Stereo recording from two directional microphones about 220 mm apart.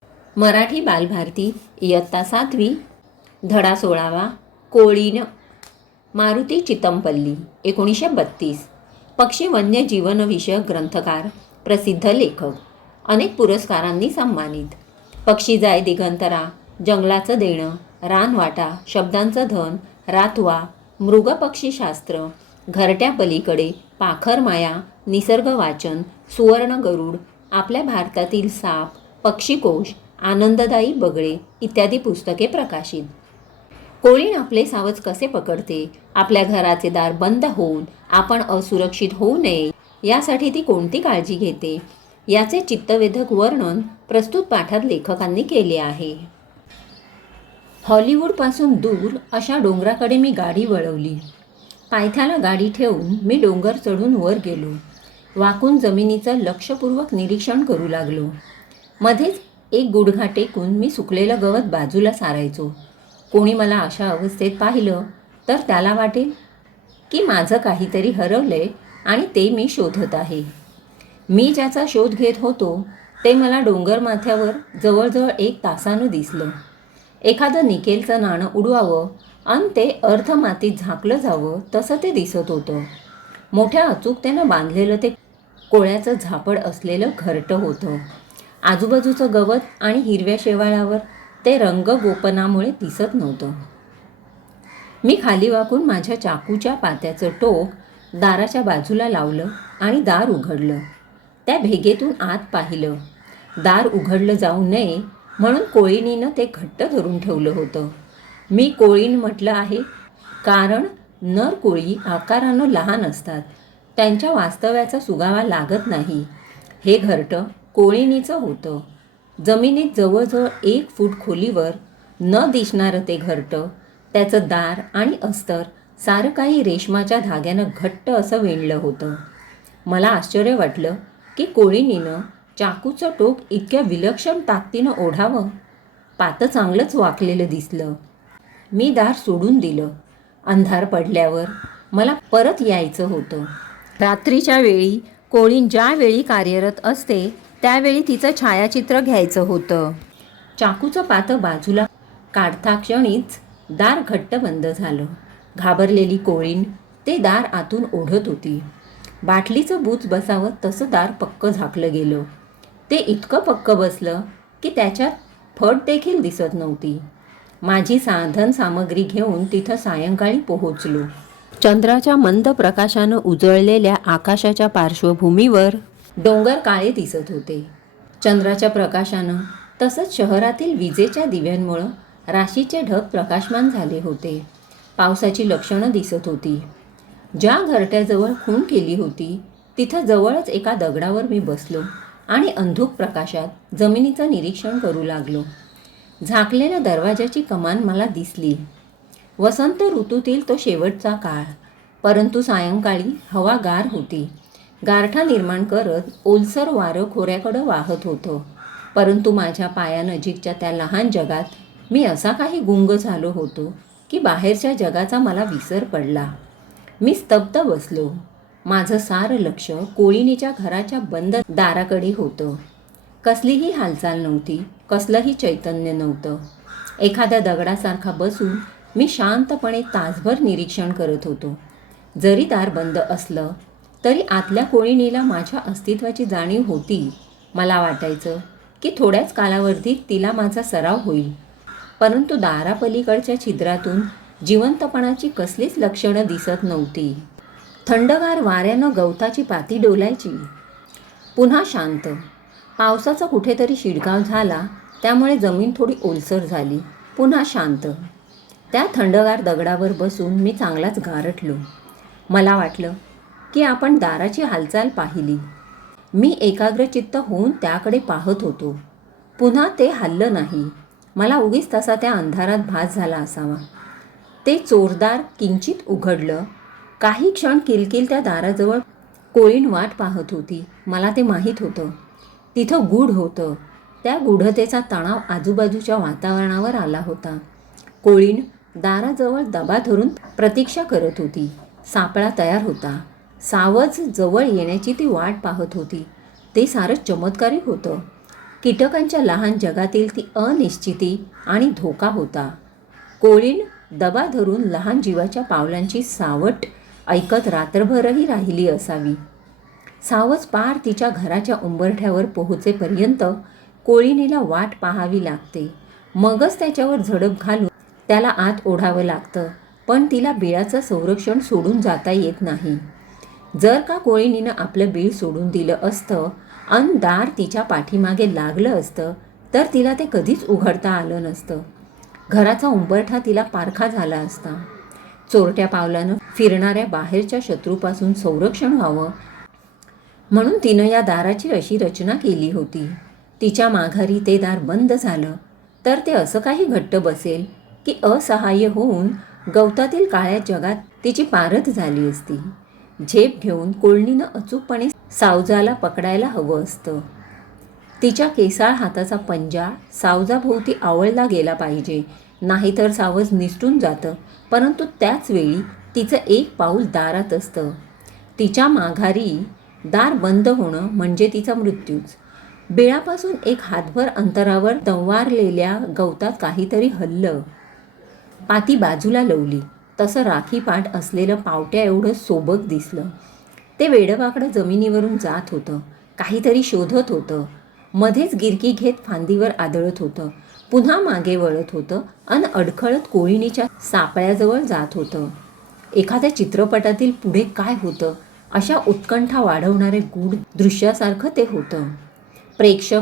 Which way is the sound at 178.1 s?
40° right (ahead or behind).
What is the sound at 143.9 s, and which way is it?
A woman's voice, 30° left (ahead or behind).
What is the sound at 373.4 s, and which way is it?
A woman's voice, 40° right (ahead or behind).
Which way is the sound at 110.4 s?
40° right (ahead or behind).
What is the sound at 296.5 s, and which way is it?
A woman's voice, 40° right (ahead or behind).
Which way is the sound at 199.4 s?
40° right (ahead or behind).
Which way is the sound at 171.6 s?
35° left (ahead or behind).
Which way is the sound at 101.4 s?
35° right (ahead or behind).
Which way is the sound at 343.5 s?
40° right (ahead or behind).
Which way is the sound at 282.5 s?
40° right (ahead or behind).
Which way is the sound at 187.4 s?
35° right (ahead or behind).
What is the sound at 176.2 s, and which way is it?
Speech, 40° right (ahead or behind).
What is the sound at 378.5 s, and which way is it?
A woman's voice, 40° right (ahead or behind).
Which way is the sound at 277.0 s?
40° right (ahead or behind).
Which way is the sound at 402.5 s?
40° right (ahead or behind).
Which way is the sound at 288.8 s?
40° right (ahead or behind).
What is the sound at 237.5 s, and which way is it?
Speech, 40° right (ahead or behind).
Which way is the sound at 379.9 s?
40° right (ahead or behind).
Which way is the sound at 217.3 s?
40° right (ahead or behind).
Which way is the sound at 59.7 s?
40° right (ahead or behind).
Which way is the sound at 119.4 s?
40° right (ahead or behind).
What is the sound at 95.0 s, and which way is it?
A woman's voice, 40° right (ahead or behind).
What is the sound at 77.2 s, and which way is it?
A woman's voice, 35° right (ahead or behind).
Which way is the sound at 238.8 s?
40° right (ahead or behind).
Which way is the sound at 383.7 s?
40° right (ahead or behind).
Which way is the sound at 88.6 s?
35° right (ahead or behind).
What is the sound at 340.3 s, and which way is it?
A woman's voice, 35° right (ahead or behind).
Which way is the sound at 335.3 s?
40° right (ahead or behind).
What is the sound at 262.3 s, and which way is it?
A woman's voice, 40° right (ahead or behind).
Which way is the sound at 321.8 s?
40° right (ahead or behind).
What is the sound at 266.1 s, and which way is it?
A woman's voice, 40° right (ahead or behind).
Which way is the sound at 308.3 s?
40° right (ahead or behind).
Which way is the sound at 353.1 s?
40° right (ahead or behind).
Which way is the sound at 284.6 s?
40° right (ahead or behind).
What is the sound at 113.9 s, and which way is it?
A woman's voice, 35° right (ahead or behind).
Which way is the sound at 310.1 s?
40° right (ahead or behind).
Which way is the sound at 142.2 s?
40° right (ahead or behind).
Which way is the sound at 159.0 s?
40° right (ahead or behind).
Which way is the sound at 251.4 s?
35° right (ahead or behind).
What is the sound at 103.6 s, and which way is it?
A woman's voice, 40° right (ahead or behind).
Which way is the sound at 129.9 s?
40° right (ahead or behind).